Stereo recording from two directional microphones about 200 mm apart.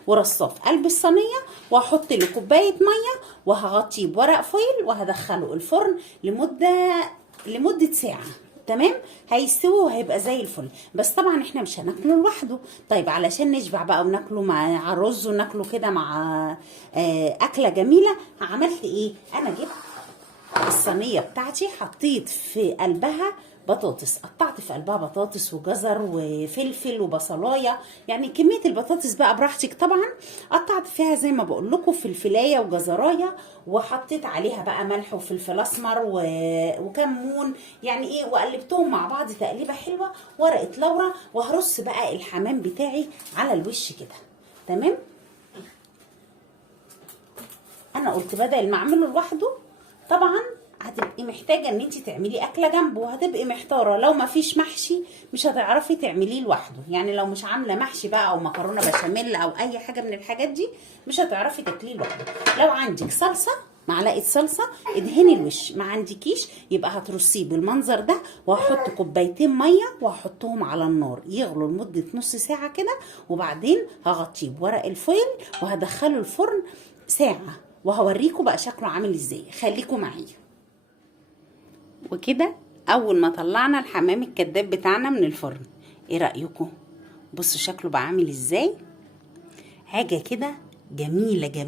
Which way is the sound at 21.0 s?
35° right (ahead or behind).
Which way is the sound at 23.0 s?
35° right (ahead or behind).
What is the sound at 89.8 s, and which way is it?
A woman's voice, centre (ahead or behind).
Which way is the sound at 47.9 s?
25° right (ahead or behind).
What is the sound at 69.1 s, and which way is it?
Speech, 35° right (ahead or behind).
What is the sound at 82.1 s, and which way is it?
A woman's voice, 5° right (ahead or behind).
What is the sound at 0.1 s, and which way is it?
A woman's voice, 35° right (ahead or behind).